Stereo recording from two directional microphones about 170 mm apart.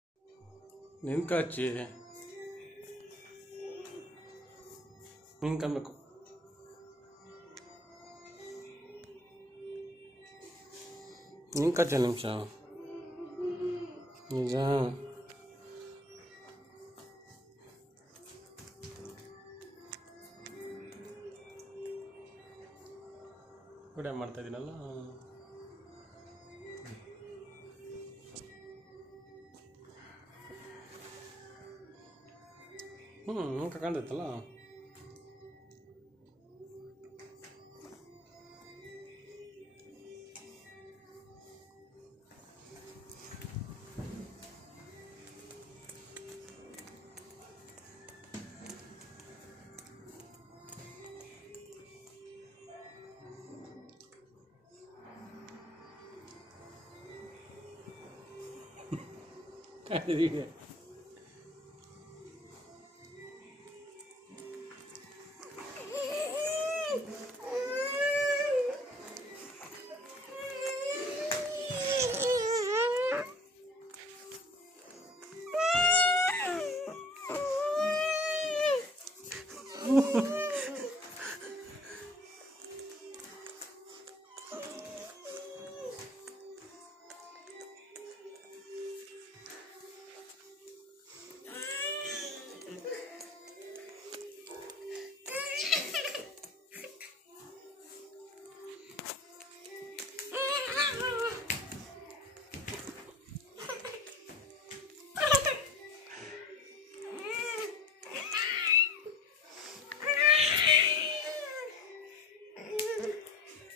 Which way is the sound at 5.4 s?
5° right (ahead or behind).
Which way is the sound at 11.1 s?
20° right (ahead or behind).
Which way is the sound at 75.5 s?
Centre (ahead or behind).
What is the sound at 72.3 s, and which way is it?
Baby cry, 20° right (ahead or behind).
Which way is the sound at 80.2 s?
15° right (ahead or behind).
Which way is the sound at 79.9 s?
5° right (ahead or behind).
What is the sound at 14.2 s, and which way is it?
Speech, 20° right (ahead or behind).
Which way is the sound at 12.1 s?
30° right (ahead or behind).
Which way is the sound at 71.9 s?
15° right (ahead or behind).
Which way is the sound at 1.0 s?
10° left (ahead or behind).